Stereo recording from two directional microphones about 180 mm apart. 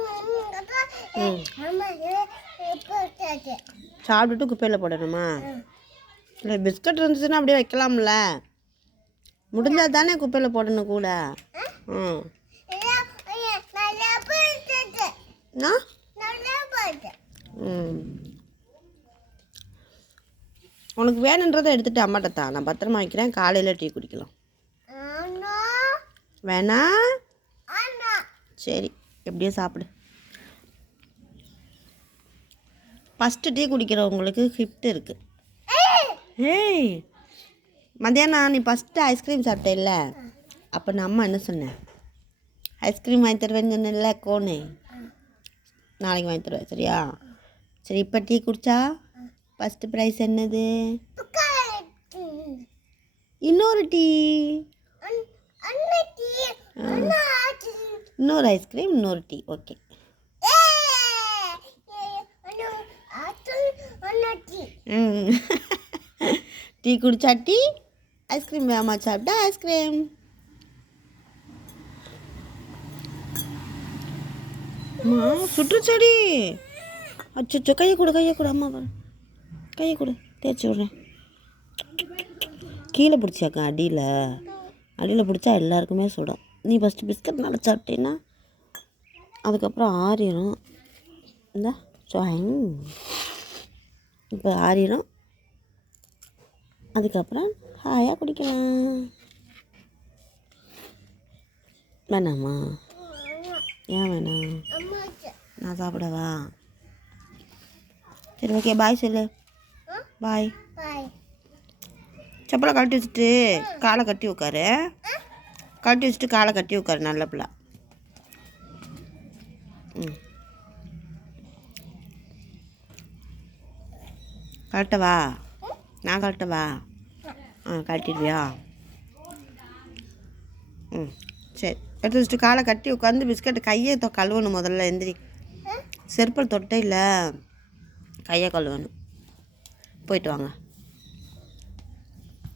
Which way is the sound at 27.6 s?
10° left (ahead or behind).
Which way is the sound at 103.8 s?
30° left (ahead or behind).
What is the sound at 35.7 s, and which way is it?
Baby laughter, 10° left (ahead or behind).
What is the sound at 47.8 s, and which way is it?
A child's voice, 20° left (ahead or behind).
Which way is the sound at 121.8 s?
10° left (ahead or behind).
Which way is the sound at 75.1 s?
10° left (ahead or behind).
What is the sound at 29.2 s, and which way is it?
Speech, 10° left (ahead or behind).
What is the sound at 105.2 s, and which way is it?
A child's voice, 10° left (ahead or behind).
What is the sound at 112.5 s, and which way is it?
Speech, 15° left (ahead or behind).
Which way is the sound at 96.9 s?
35° left (ahead or behind).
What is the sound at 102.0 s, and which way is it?
Speech, 25° left (ahead or behind).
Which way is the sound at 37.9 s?
20° left (ahead or behind).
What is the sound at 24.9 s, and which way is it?
Babbling, 20° left (ahead or behind).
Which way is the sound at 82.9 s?
40° left (ahead or behind).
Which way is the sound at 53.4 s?
20° left (ahead or behind).